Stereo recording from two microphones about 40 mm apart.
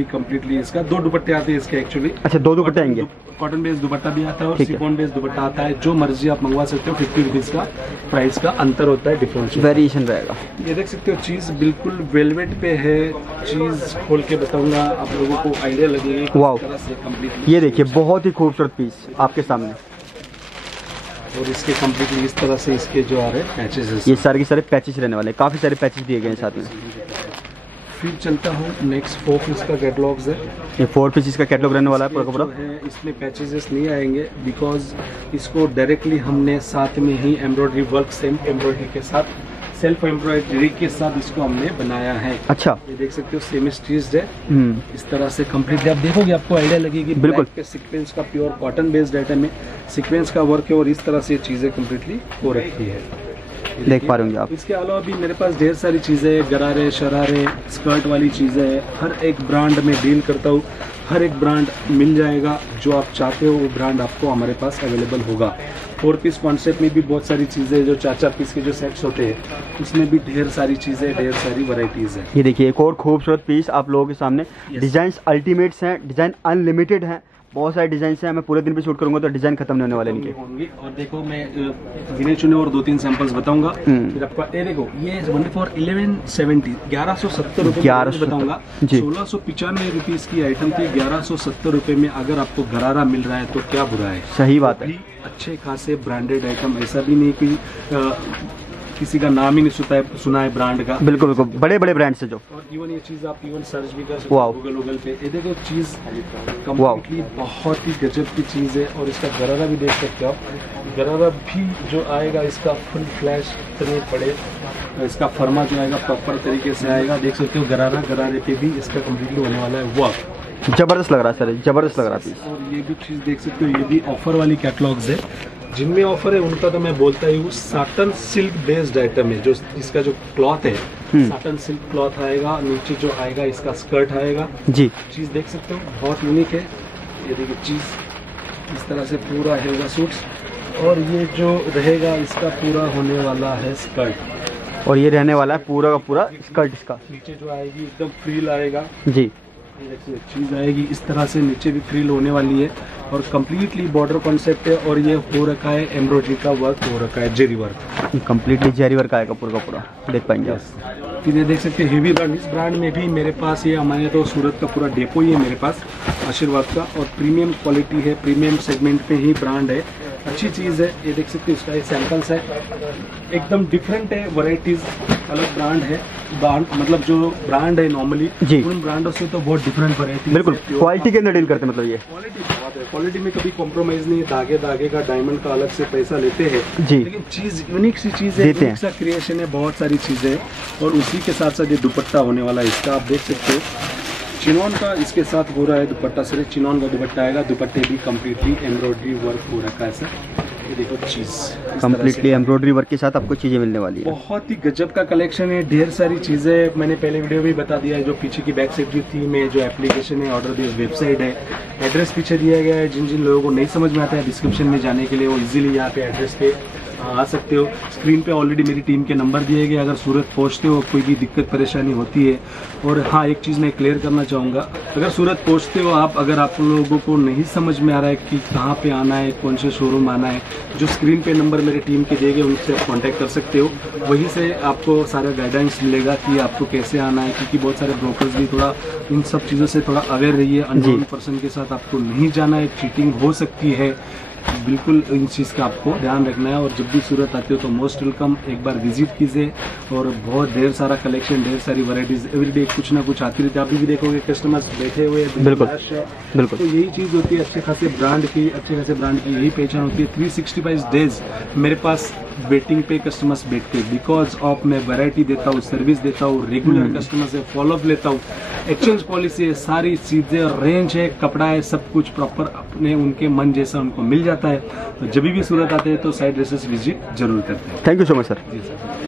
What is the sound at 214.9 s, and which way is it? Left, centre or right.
Speech, left.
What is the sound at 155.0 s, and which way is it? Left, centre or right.
Speech, centre.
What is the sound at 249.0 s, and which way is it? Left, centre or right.
Speech, centre.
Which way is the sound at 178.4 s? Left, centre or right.
Left.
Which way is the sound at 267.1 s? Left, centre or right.
Left.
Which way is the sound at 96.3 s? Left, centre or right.
Left.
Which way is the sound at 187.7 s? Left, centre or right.
Right.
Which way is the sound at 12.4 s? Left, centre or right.
Centre.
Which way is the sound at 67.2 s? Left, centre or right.
Left.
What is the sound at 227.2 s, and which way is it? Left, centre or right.
Speech, centre.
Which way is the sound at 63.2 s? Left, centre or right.
Left.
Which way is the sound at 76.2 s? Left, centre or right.
Right.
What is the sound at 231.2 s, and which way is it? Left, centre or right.
Speech, right.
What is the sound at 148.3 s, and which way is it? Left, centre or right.
Speech, left.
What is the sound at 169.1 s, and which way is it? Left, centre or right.
Speech, centre.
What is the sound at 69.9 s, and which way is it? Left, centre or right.
Speech, left.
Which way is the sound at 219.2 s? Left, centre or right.
Left.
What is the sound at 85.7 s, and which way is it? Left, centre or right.
Speech, centre.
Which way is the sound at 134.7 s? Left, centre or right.
Right.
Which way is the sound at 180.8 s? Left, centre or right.
Right.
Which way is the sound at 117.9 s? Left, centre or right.
Right.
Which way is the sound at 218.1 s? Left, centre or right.
Left.